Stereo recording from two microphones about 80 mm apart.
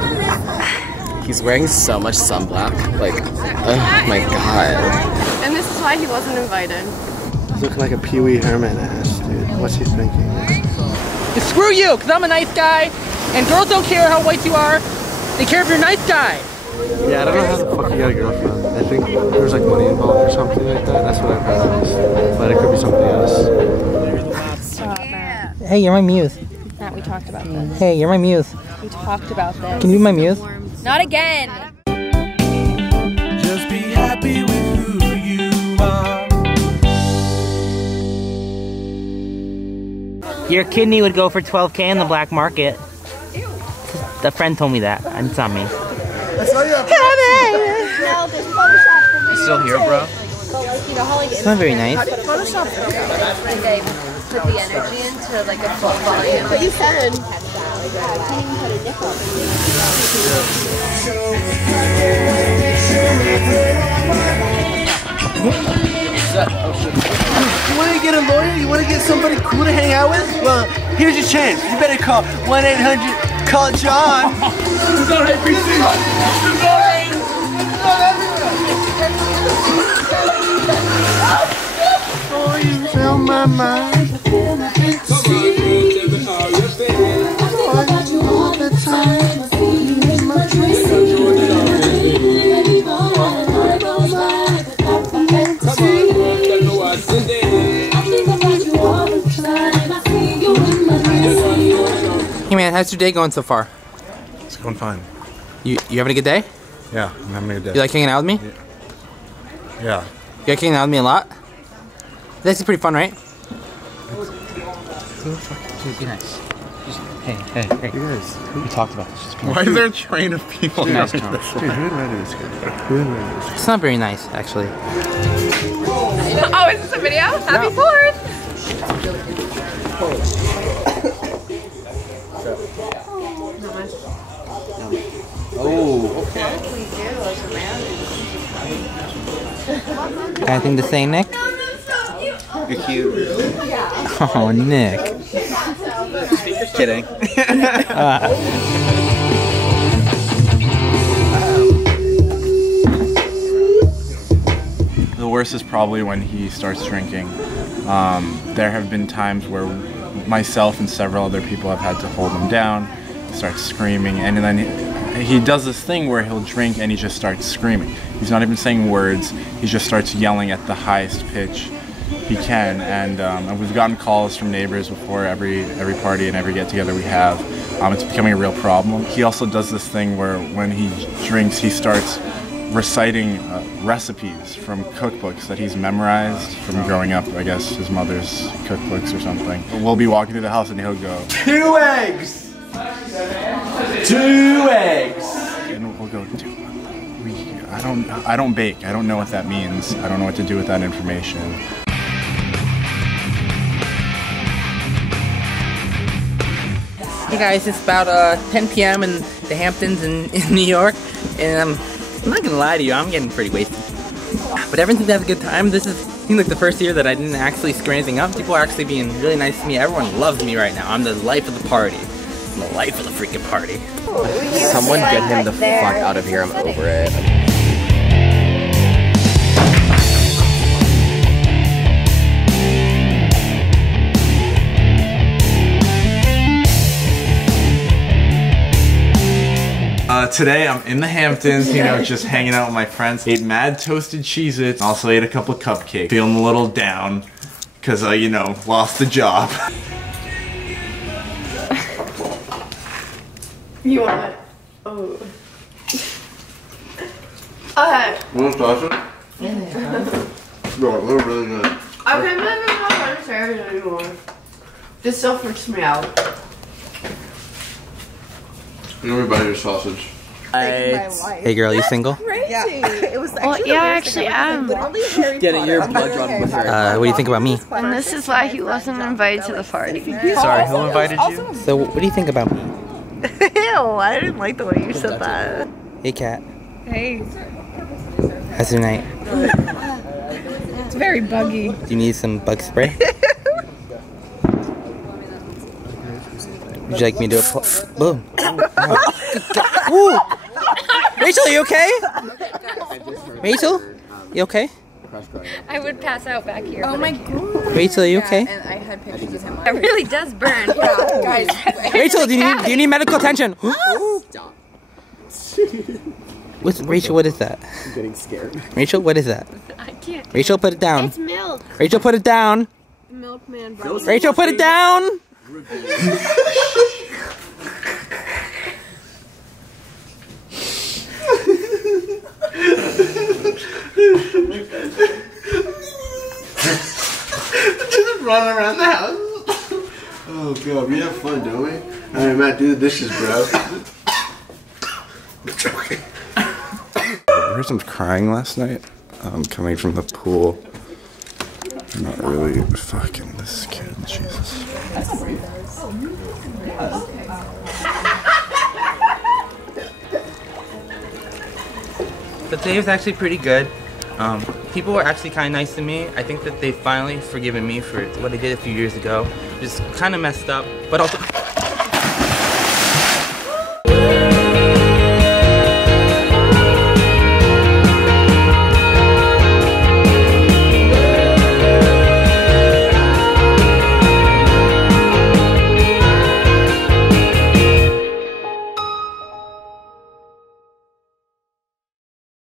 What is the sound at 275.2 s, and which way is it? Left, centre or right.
Speech, right.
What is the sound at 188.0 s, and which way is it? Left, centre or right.
Speech, centre.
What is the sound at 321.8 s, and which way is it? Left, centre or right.
Speech, centre.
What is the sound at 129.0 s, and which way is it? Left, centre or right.
Run, centre.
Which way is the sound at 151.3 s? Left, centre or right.
Right.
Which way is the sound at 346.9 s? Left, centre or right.
Centre.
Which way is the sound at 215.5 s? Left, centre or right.
Centre.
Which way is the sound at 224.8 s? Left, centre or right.
Right.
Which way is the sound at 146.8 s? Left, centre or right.
Centre.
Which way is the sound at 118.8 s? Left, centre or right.
Centre.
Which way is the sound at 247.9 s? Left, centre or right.
Centre.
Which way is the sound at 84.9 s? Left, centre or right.
Left.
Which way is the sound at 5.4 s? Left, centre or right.
Centre.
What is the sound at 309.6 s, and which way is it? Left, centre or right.
Speech, centre.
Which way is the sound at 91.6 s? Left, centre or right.
Left.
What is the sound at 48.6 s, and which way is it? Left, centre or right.
Speech, left.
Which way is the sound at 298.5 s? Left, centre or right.
Right.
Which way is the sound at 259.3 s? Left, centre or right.
Right.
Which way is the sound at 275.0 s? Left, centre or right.
Centre.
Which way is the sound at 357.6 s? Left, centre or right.
Centre.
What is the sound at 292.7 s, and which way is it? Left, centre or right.
Chuckle, right.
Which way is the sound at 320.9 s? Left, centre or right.
Left.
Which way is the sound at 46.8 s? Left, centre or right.
Centre.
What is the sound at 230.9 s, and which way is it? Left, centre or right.
Music, centre.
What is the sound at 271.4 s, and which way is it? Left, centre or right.
Speech, centre.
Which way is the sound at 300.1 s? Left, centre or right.
Right.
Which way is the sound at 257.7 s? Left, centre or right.
Centre.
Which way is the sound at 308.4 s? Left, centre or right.
Left.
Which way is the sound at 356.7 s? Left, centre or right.
Right.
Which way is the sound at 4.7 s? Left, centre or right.
Right.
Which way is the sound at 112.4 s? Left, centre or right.
Centre.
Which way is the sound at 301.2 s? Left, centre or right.
Centre.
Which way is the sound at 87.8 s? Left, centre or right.
Left.